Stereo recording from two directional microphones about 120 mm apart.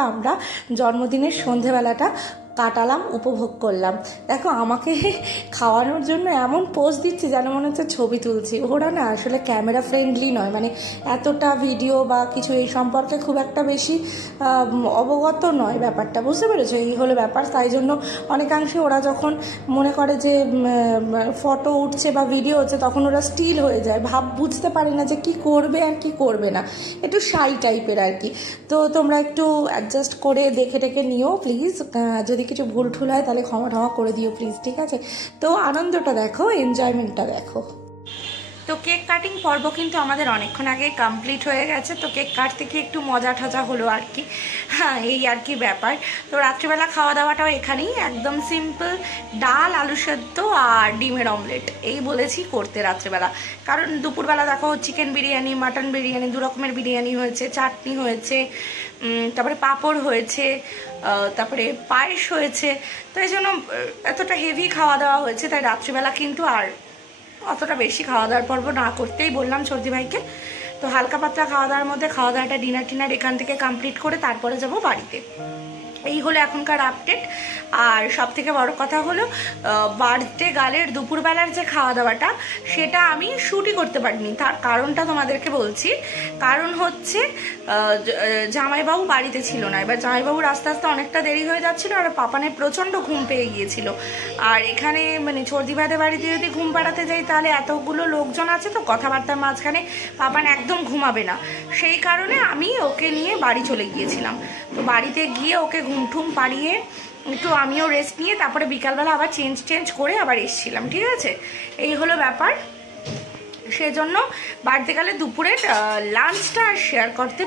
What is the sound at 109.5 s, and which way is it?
A woman's voice, 20° left (ahead or behind).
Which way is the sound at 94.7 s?
20° left (ahead or behind).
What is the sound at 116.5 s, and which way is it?
A woman's voice, 25° left (ahead or behind).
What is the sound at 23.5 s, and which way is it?
A woman's voice, 20° right (ahead or behind).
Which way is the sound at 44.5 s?
20° left (ahead or behind).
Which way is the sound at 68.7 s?
20° left (ahead or behind).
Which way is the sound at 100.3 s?
25° left (ahead or behind).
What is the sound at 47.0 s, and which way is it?
A woman's voice, 20° left (ahead or behind).